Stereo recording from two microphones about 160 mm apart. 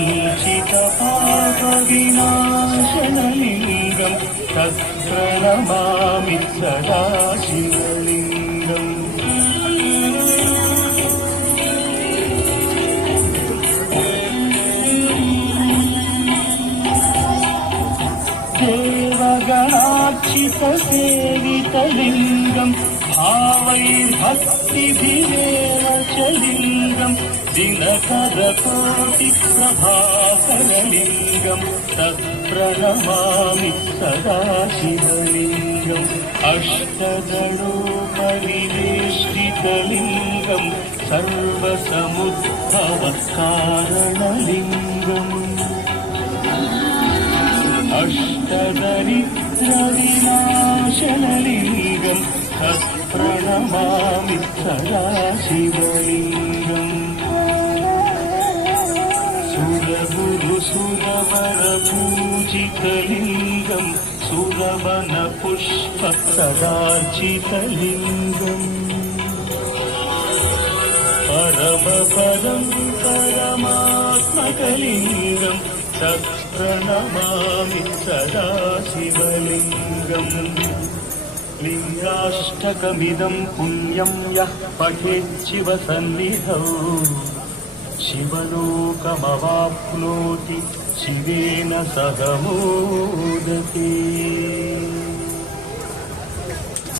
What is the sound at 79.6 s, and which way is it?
Speech, 40° left (ahead or behind).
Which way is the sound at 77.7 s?
40° left (ahead or behind).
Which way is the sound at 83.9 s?
25° left (ahead or behind).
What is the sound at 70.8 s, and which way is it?
Music, 40° left (ahead or behind).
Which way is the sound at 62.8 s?
40° left (ahead or behind).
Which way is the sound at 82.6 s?
35° left (ahead or behind).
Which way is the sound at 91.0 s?
35° left (ahead or behind).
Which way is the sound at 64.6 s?
40° left (ahead or behind).